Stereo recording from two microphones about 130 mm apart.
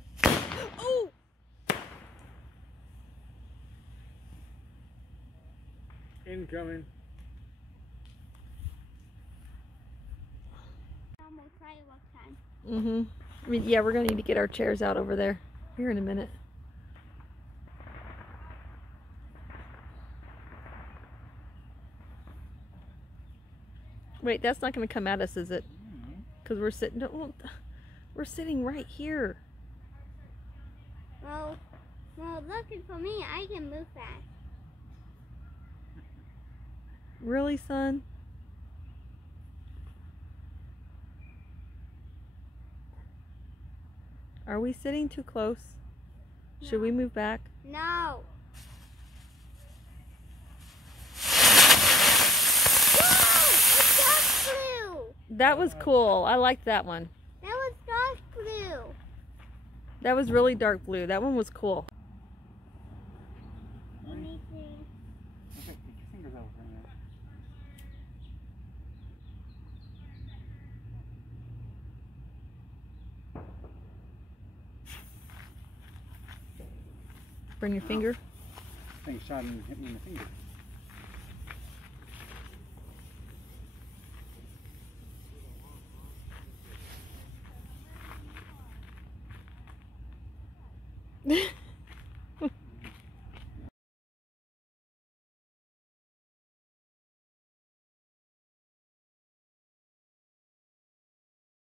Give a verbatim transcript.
Oh! Incoming. Mm-hmm. I mean, yeah, we're gonna need to get our chairs out over there here in a minute. Wait, that's not gonna come at us, is it? Because we're sitting. No, we're sitting right here. Well, well, looking for me, I can move fast. Really, son? Are we sitting too close? No. Should we move back? No. That was cool. I liked that one. That was dark blue. That was really dark blue. That one was cool. Anything. Okay, take your fingers out from there. Burn your finger. I think shot and hit me in the finger.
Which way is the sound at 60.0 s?
15° left (ahead or behind).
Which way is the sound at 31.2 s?
15° right (ahead or behind).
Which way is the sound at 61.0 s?
10° left (ahead or behind).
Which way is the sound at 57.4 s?
20° right (ahead or behind).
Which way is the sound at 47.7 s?
15° right (ahead or behind).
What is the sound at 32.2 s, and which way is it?
A woman's voice, 15° right (ahead or behind).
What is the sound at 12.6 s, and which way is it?
A woman's voice, 15° left (ahead or behind).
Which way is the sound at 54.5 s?
15° right (ahead or behind).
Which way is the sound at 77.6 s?
10° left (ahead or behind).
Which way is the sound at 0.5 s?
5° left (ahead or behind).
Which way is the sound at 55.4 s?
15° left (ahead or behind).